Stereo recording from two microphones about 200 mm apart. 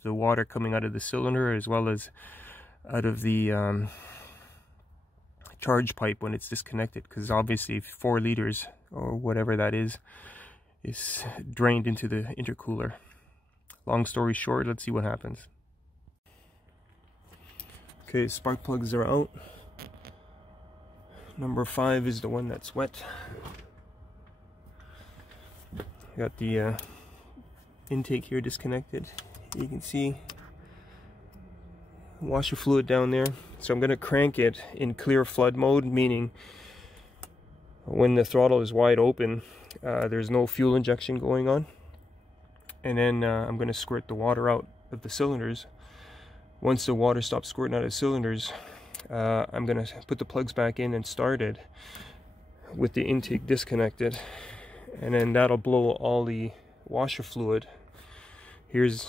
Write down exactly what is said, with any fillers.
the water coming out of the cylinder as well as out of the um, charge pipe when it's disconnected, because obviously four liters or whatever that is is drained into the intercooler. Long story short, let's see what happens. Okay, spark plugs are out. Number five is the one that's wet. Got the uh, intake here disconnected. You can see washer fluid down there. So I'm going to crank it in clear flood mode, meaning when the throttle is wide open, uh, there's no fuel injection going on. And then uh, I'm going to squirt the water out of the cylinders. Once the water stops squirting out of the cylinders, uh, I'm going to put the plugs back in and start it with the intake disconnected. And then that'll blow all the washer fluid. Here's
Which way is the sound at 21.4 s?
5° left (ahead or behind).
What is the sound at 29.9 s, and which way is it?
Speech, centre (ahead or behind).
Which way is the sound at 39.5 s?
Centre (ahead or behind).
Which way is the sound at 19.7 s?
50° right (ahead or behind).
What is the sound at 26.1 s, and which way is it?
Speech, 5° left (ahead or behind).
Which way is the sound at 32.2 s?
Centre (ahead or behind).